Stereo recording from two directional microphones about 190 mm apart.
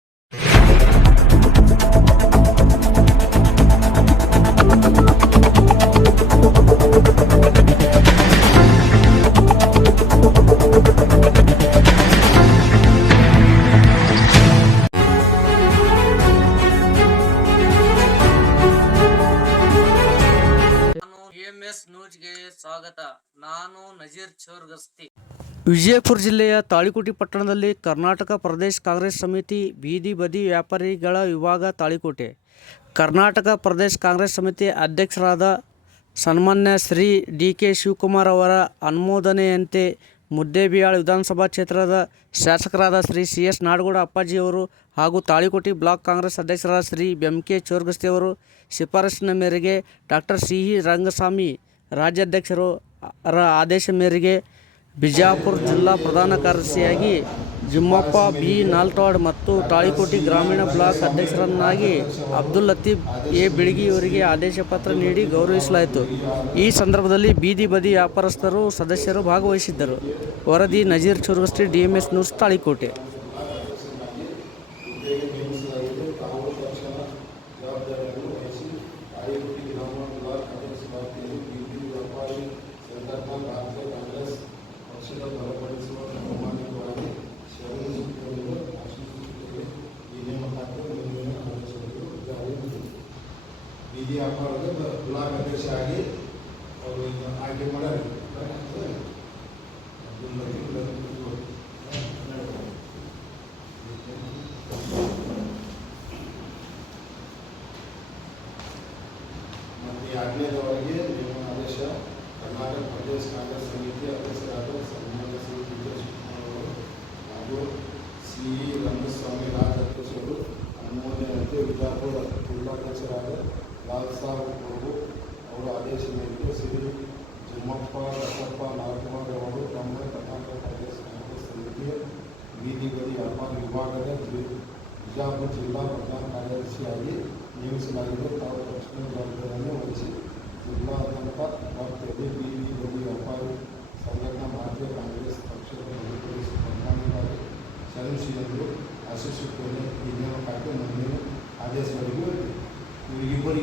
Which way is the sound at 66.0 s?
45° left (ahead or behind).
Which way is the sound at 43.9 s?
45° left (ahead or behind).